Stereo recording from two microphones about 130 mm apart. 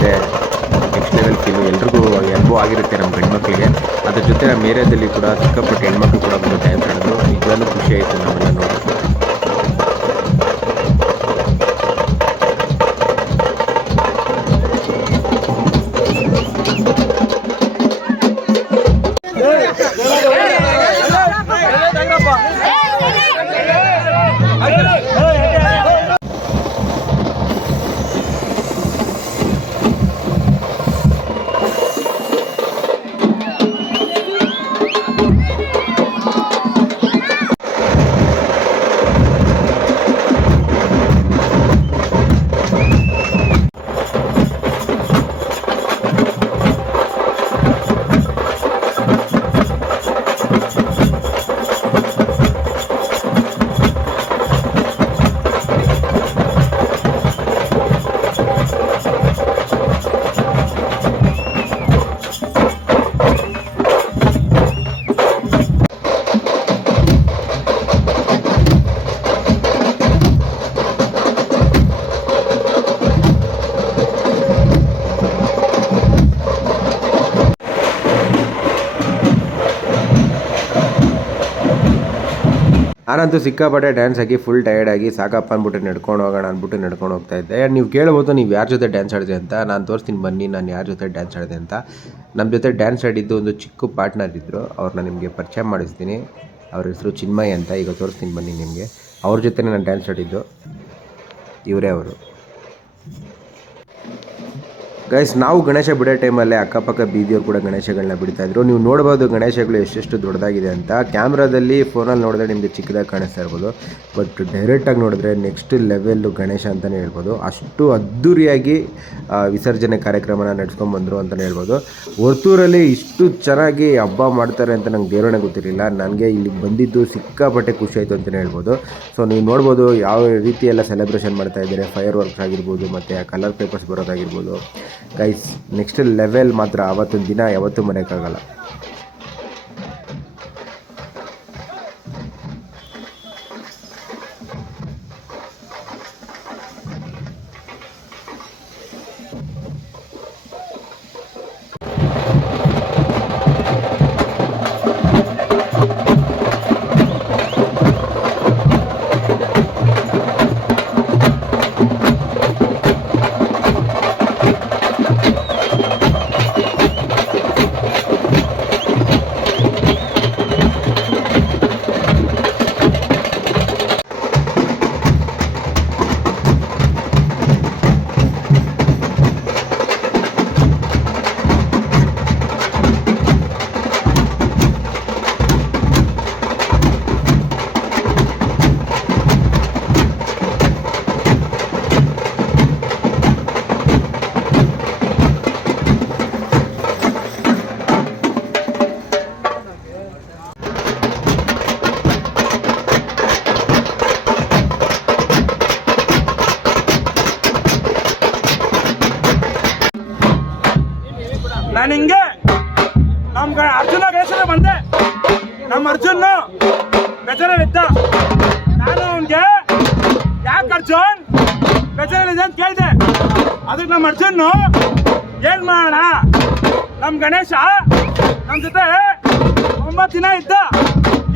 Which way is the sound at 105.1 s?
15° right (ahead or behind).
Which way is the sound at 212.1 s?
30° left (ahead or behind).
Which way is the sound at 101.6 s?
15° right (ahead or behind).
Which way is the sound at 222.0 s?
20° left (ahead or behind).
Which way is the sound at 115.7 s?
15° right (ahead or behind).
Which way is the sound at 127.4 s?
15° right (ahead or behind).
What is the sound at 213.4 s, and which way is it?
Speech, 20° left (ahead or behind).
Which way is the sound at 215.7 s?
20° left (ahead or behind).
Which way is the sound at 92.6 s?
5° right (ahead or behind).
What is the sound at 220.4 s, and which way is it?
Music, 15° left (ahead or behind).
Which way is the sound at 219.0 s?
20° left (ahead or behind).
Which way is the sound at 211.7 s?
25° left (ahead or behind).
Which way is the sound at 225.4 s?
25° left (ahead or behind).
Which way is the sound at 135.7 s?
15° right (ahead or behind).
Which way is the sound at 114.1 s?
15° right (ahead or behind).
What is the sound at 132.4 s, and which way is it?
Speech, 90° left.